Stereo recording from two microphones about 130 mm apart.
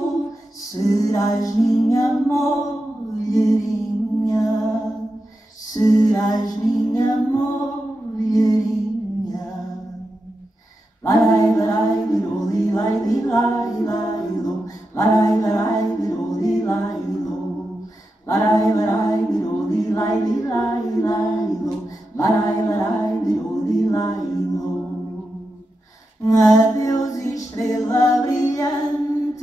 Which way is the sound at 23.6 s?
25° left (ahead or behind).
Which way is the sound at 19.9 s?
25° left (ahead or behind).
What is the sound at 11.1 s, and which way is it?
A capella, 25° left (ahead or behind).